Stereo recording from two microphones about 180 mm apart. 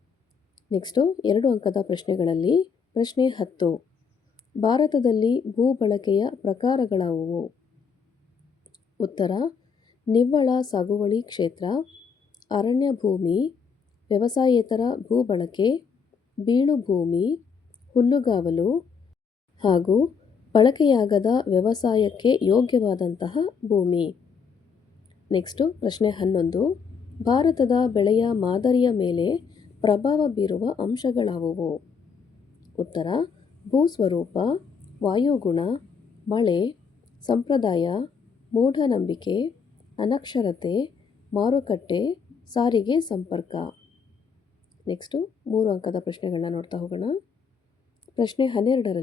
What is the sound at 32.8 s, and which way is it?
A woman's voice, 25° left (ahead or behind).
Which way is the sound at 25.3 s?
25° left (ahead or behind).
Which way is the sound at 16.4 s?
25° left (ahead or behind).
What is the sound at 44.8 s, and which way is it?
A woman's voice, 25° left (ahead or behind).